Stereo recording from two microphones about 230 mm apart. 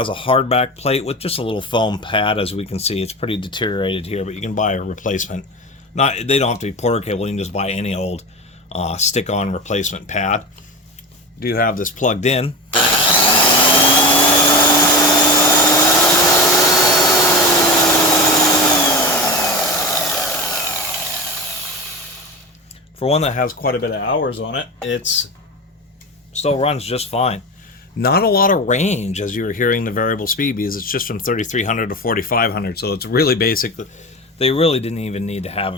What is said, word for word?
has a hardback plate with just a little foam pad. As we can see, it's pretty deteriorated here, but you can buy a replacement. Not, they don't have to be Porter cable. You can just buy any old uh, stick-on replacement pad. Do have this plugged in. For one that has quite a bit of hours on it, it's still runs just fine. Not a lot of range, as you were hearing the variable speed, because it's just from thirty-three hundred to forty-five hundred, so it's really basic. They really didn't even need to have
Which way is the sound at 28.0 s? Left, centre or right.
Left.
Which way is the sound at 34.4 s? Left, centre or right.
Left.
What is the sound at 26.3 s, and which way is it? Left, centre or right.
Speech, left.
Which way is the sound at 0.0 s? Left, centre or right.
Left.